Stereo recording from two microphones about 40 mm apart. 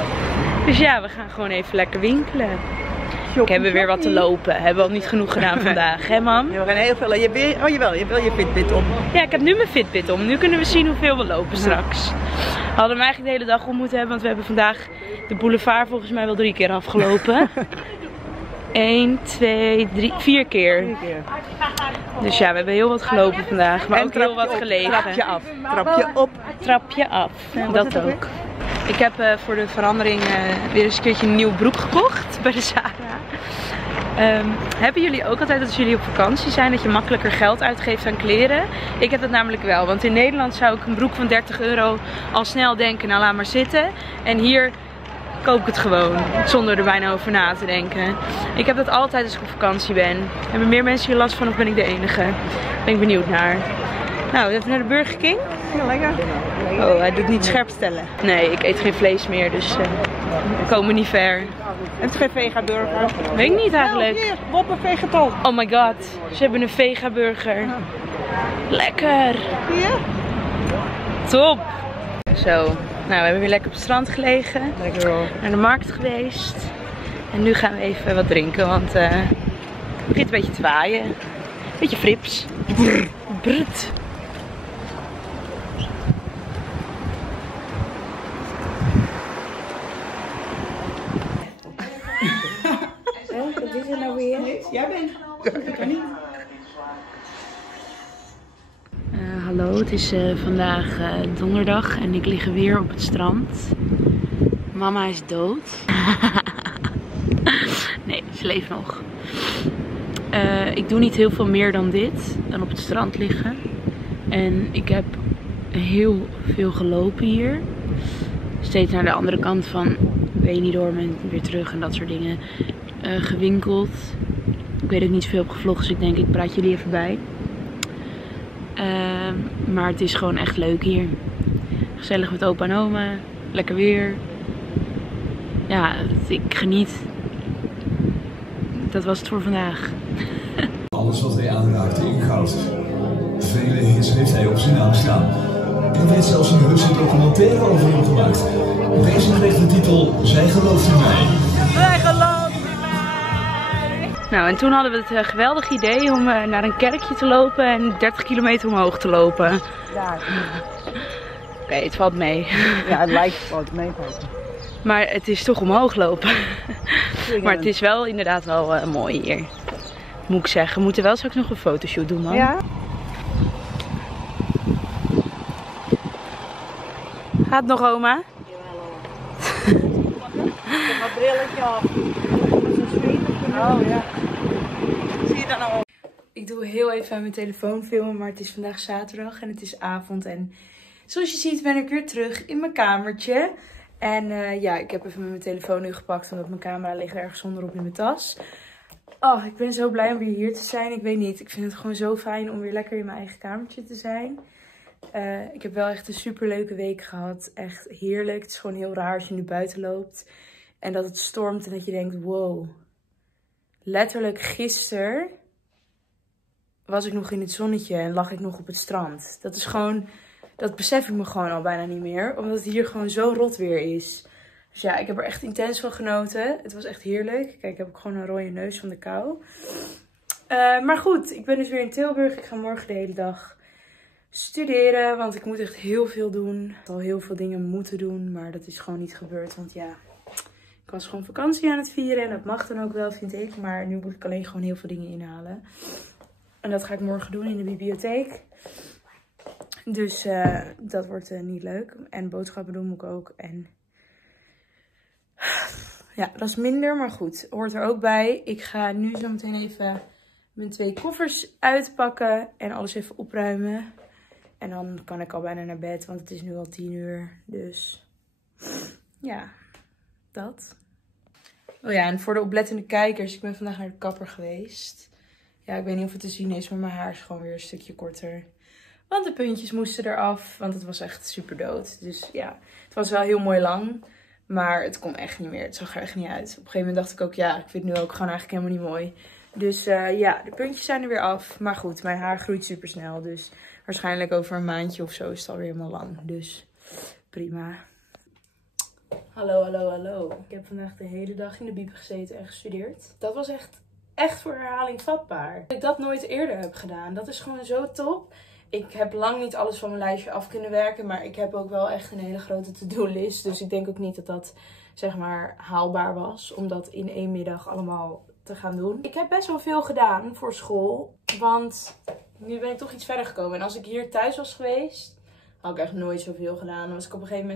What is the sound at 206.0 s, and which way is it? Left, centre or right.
Speech, right.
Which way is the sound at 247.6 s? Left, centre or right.
Right.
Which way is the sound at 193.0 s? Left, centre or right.
Right.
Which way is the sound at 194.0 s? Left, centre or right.
Right.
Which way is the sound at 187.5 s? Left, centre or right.
Right.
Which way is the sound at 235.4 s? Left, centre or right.
Right.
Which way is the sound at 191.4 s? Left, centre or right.
Right.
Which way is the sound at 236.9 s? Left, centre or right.
Right.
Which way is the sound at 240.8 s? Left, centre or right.
Right.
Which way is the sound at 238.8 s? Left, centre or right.
Right.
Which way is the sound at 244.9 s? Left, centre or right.
Right.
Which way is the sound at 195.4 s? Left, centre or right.
Right.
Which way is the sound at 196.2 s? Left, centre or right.
Right.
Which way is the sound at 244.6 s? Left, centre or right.
Centre.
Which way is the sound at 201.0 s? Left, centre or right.
Right.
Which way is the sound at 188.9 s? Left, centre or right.
Centre.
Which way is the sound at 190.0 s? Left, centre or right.
Right.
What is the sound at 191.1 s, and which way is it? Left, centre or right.
Speech, centre.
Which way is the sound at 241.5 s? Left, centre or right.
Right.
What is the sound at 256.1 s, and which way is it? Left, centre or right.
Speech, right.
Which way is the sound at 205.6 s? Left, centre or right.
Right.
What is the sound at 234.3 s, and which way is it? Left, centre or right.
Speech, right.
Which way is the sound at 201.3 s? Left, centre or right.
Right.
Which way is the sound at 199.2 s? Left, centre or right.
Right.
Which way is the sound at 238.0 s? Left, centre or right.
Right.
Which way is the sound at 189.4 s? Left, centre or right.
Right.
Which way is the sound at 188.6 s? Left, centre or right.
Right.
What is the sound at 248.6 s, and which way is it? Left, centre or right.
A woman's voice, right.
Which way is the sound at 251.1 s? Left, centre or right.
Right.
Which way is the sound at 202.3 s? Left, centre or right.
Right.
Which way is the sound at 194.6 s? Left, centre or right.
Centre.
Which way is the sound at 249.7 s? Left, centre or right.
Right.